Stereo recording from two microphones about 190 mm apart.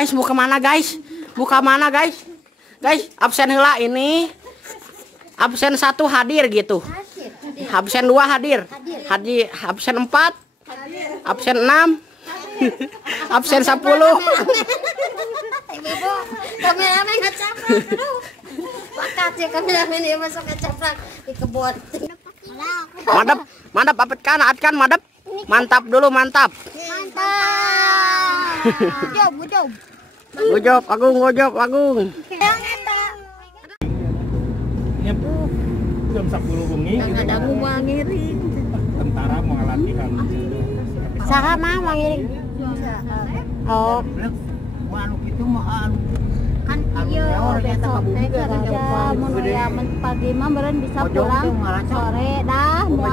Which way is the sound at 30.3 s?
Centre (ahead or behind).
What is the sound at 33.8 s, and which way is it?
Vehicle, centre (ahead or behind).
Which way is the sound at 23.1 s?
Centre (ahead or behind).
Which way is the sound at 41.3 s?
10° left (ahead or behind).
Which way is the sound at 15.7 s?
5° left (ahead or behind).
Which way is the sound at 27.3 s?
10° right (ahead or behind).